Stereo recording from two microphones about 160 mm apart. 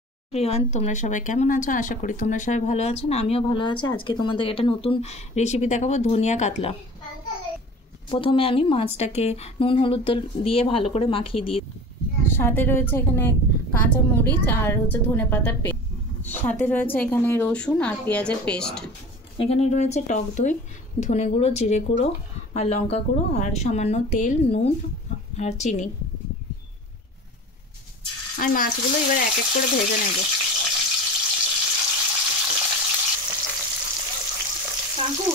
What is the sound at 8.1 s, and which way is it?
A woman's voice, 35° left (ahead or behind).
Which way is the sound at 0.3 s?
40° left (ahead or behind).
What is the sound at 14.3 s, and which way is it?
A woman's voice, 15° left (ahead or behind).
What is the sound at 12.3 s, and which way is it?
A woman's voice, 15° left (ahead or behind).